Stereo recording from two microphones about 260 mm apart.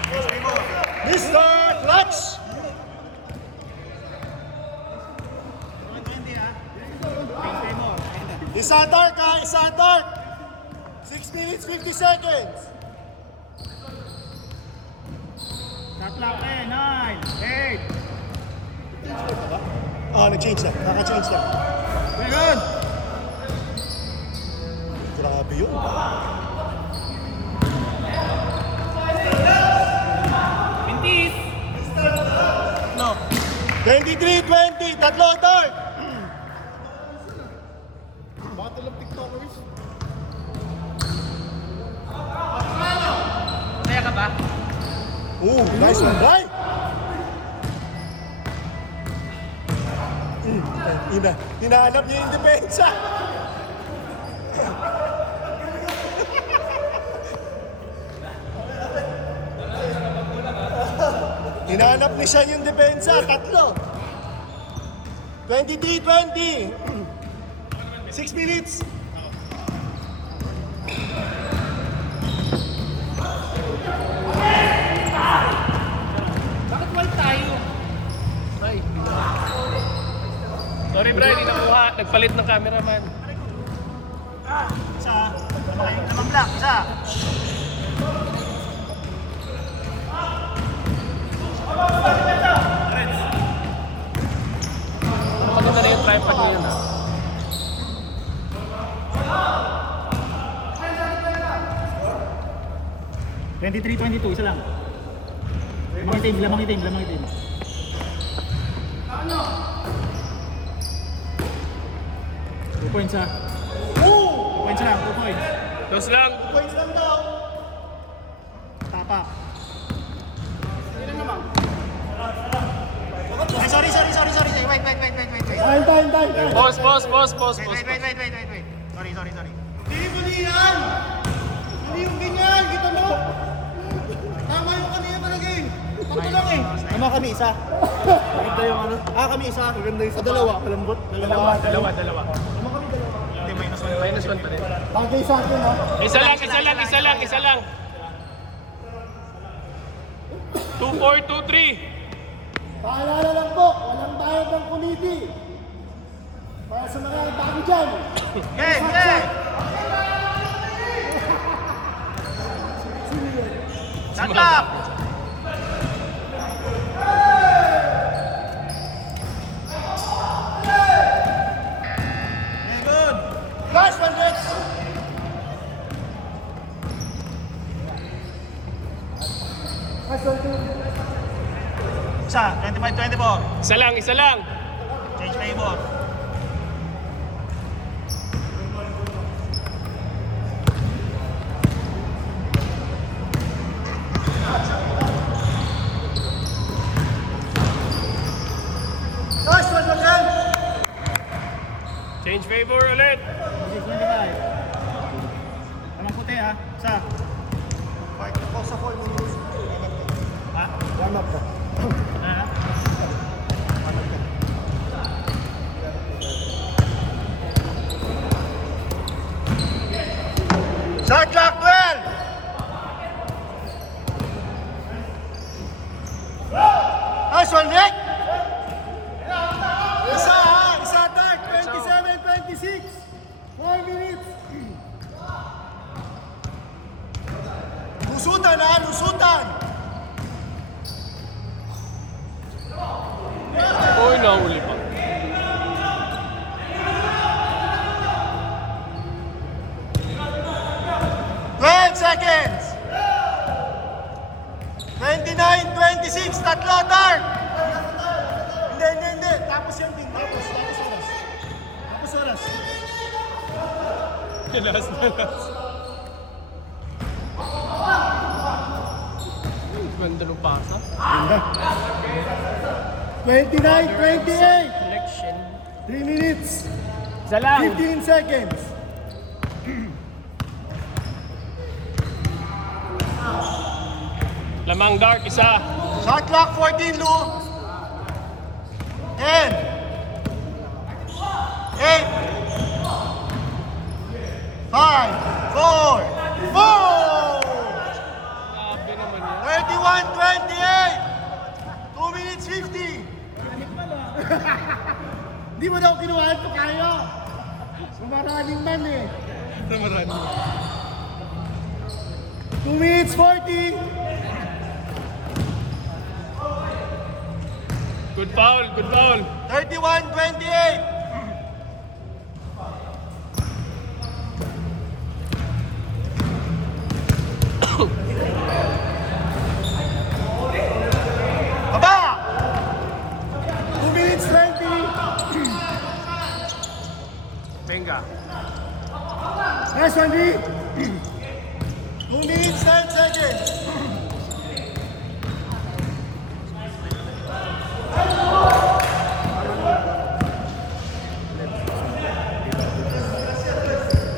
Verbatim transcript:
Mister Clutch! Isa dark ha! Isa dark! six minutes, fifty seconds! Tatlak eh! nine, eight! Oh, nag-change na. Naka-change na. Meron! Grabe yun. Pintis! No. twenty-three twenty! Tatlo dark! Battle of TikTokers. Kaya ka ba? Oh, nice one, boy! Mm, ina, hinahanap niya yung depensa. Hinahanap ni siya yung depensa, tatlo. twenty-three twenty. six minutes. Bakit wal tayo? Ay, sorry bro, hindi nakuha. Nagpalit ng cameraman. Ah, isa. Lamang black, isa. Maganda na yung tripod niya yun ha. twenty-three twenty-two, isa lang. Lamang itim, lamang itim, lamang itim. two points ha. two points lang, two points. Dos lang. two points lang daw. Tapa. Hindi naman. Ay, sorry, sorry, sorry, sorry. Wait, wait, wait, wait, wait, wait. Time, time, time, time. Pause, pause, pause, pause, pause. Wait, wait, wait, wait, wait, wait. Sorry, sorry, sorry. Hindi mo diyan! Hindi yung ganyan, kita mo? Tama yung kanina talaga eh. Takto lang eh. Tama kami isa. Maganda yung ano? Ah, kami isa. Maganda yung sa dalawa. Palambot. Dalawa, dalawa, dalawa. Tama kami dalawa. Hindi, minus one. Minus one pa rin. Bagay sa akin ha. Isa lang, isa lang, isa lang, isa lang. two four two three. Paalala lang po, walang bayad ng committee. Para sa mga bago dyan. Game, game! Tatap! Okay, good! Last one, next! Isa, twenty-five twenty-four. Isa lang, isa lang. Change favor. Change favor ulit. Tamang puti ha. Sa. Fight po sa four minutes. Ha? Warm up po. Ha? Warm up po. Shot clock twelve. Nice one, Rick. Isa ha. Isa attack. twenty-seven twenty-six. four minutes. Lusutan ha, lusutan. Uy, nahuli pa. twelve seconds. twenty-nine twenty-six. Tatlo, dark. Hindi, hindi, hindi. Tapos yan din. Tapos, tapos oras. Tapos oras. Last na last. Ganda ng pasa. Ganda. twenty-nine twenty-eight. Selection. three minutes. Isa lang. fifteen seconds. Lamang dark, isa. Shot clock fourteen, Lou. ten. eight. five. four. four. thirty-one twenty-eight. two minutes fifty. Di mo daw kinuhaan to kayo. Sumaraning man eh. Sumaraning. two minutes forty. Good foul, good foul. thirty-one twenty-eight. Baba! two minutes twenty. Venga. Nice one, D. two minutes ten seconds.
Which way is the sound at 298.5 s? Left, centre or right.
Right.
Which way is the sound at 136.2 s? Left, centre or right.
Left.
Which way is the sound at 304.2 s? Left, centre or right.
Left.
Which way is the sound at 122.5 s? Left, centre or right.
Centre.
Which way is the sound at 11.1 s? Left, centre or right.
Centre.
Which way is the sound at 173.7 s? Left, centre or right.
Right.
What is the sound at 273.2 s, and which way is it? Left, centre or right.
A man's voice, left.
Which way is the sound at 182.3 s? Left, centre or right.
Centre.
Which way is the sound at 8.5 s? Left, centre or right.
Left.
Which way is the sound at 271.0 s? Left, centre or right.
Centre.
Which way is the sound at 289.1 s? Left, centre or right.
Centre.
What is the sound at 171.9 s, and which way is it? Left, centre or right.
Music, centre.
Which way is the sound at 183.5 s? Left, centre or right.
Right.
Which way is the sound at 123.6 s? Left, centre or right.
Left.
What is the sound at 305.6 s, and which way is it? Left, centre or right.
A man's voice, left.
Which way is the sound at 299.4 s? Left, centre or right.
Centre.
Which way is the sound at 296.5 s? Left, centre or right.
Centre.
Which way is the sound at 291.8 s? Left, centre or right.
Centre.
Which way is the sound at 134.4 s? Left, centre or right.
Left.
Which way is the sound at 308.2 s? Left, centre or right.
Left.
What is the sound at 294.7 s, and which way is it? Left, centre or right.
Speech, centre.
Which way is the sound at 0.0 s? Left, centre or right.
Left.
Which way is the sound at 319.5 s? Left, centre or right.
Centre.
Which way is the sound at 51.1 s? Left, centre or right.
Left.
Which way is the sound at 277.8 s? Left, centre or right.
Left.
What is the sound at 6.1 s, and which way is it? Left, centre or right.
Basketball bounce, left.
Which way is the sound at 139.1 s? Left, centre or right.
Left.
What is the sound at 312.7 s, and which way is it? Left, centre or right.
A man's voice, left.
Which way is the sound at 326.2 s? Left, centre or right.
Centre.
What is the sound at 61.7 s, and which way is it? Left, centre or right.
A man's voice, left.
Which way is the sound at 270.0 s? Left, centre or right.
Left.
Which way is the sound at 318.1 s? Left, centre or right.
Right.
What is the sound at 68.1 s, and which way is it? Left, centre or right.
A man's voice, right.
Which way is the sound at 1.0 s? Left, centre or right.
Right.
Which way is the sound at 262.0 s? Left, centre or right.
Left.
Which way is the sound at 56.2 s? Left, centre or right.
Left.